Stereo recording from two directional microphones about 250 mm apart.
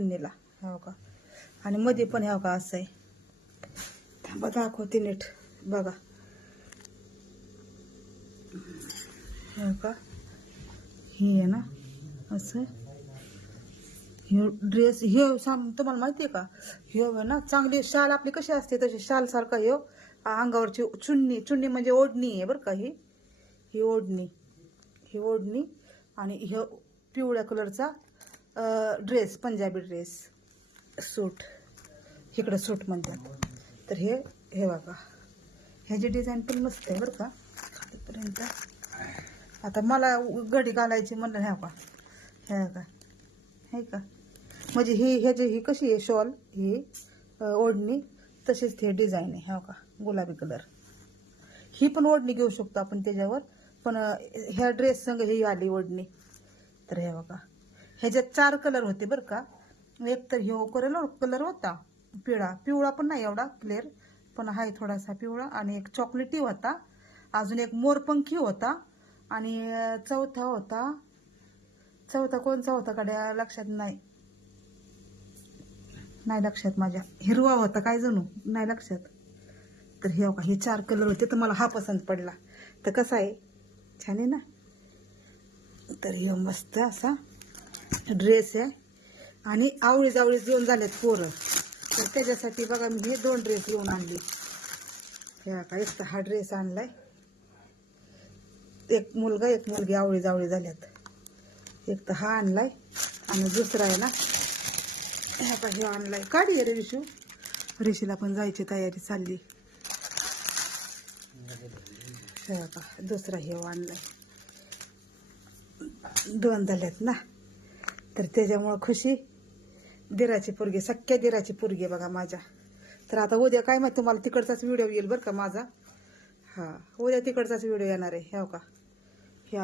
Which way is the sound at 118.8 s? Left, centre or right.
Centre.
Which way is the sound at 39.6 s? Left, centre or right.
Centre.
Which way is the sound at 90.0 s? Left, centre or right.
Centre.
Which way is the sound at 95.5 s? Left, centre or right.
Centre.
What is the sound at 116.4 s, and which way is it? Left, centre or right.
Speech, centre.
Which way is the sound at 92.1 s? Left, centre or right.
Centre.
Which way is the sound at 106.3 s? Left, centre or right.
Centre.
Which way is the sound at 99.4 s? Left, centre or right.
Centre.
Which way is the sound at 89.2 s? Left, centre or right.
Centre.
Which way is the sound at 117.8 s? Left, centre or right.
Centre.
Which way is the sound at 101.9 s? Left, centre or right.
Centre.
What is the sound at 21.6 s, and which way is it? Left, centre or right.
Speech, centre.